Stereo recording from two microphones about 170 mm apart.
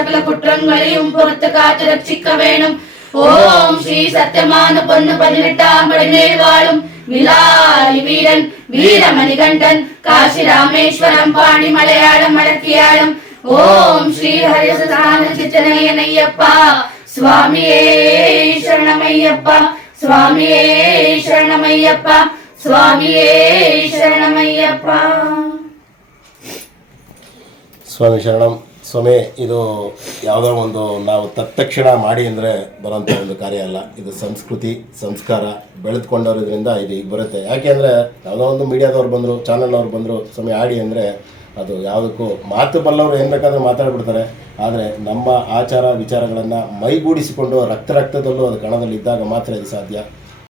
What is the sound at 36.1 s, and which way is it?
Speech, 20° right (ahead or behind).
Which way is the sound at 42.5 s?
25° right (ahead or behind).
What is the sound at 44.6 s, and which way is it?
Speech, 25° right (ahead or behind).